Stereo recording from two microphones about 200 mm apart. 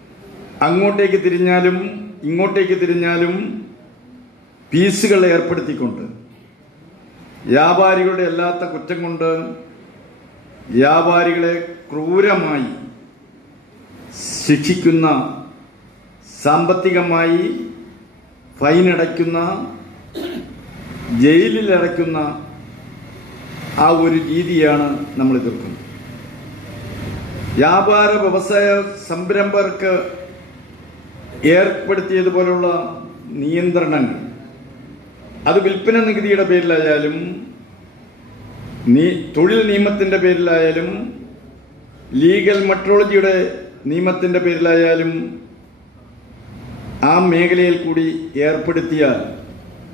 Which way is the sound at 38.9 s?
55° left (ahead or behind).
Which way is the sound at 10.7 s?
55° left (ahead or behind).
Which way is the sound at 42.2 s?
55° left (ahead or behind).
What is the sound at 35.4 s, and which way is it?
A man's voice, 55° left (ahead or behind).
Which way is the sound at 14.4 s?
50° left (ahead or behind).